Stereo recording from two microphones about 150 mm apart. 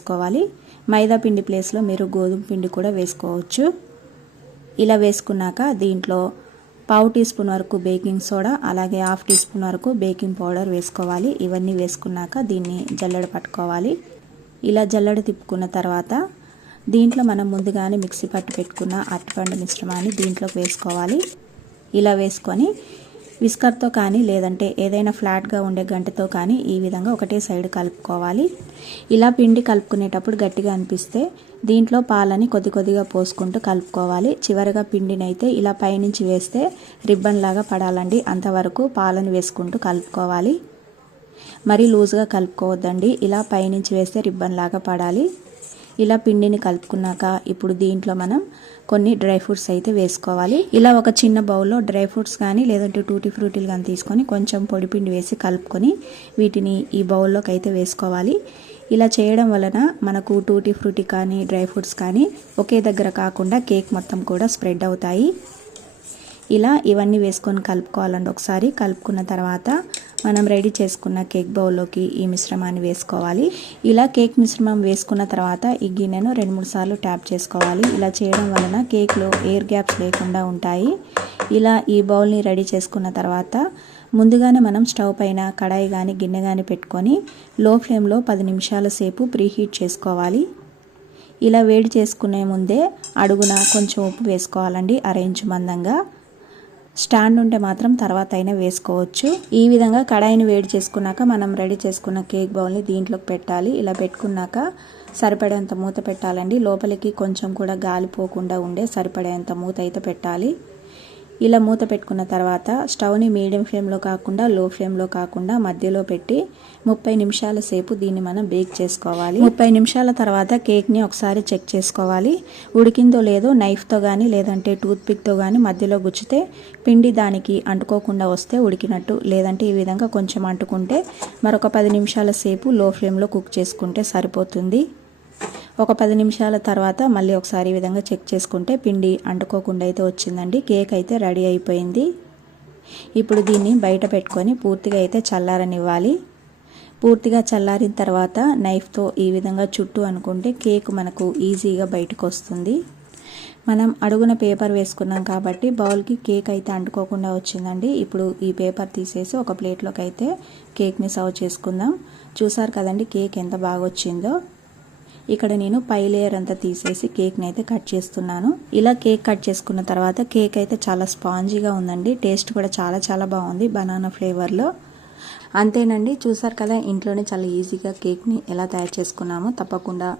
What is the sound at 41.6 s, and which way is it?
A woman's voice, 45° right (ahead or behind).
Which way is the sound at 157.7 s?
40° right (ahead or behind).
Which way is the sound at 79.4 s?
40° right (ahead or behind).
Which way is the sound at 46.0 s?
45° right (ahead or behind).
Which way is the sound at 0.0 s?
40° right (ahead or behind).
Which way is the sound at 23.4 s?
45° right (ahead or behind).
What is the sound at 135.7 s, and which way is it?
A woman's voice, 40° right (ahead or behind).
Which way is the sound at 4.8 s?
45° right (ahead or behind).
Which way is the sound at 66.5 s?
50° right (ahead or behind).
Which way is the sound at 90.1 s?
45° right (ahead or behind).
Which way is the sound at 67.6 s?
50° right (ahead or behind).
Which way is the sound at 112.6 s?
40° right (ahead or behind).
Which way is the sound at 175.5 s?
30° right (ahead or behind).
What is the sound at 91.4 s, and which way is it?
A woman's voice, 45° right (ahead or behind).